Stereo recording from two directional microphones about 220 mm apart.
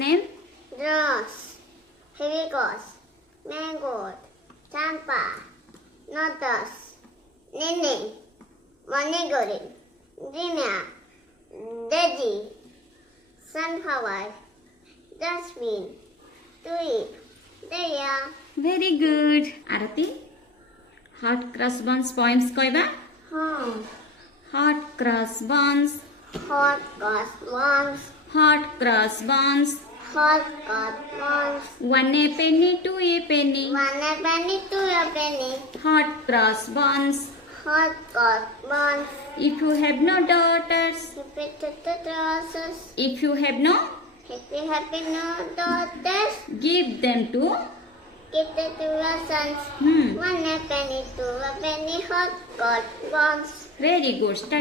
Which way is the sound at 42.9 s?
50° left (ahead or behind).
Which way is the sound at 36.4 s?
50° left (ahead or behind).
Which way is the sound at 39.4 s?
50° left (ahead or behind).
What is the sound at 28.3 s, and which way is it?
Speech, 50° left (ahead or behind).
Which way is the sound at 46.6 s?
50° left (ahead or behind).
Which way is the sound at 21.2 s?
50° left (ahead or behind).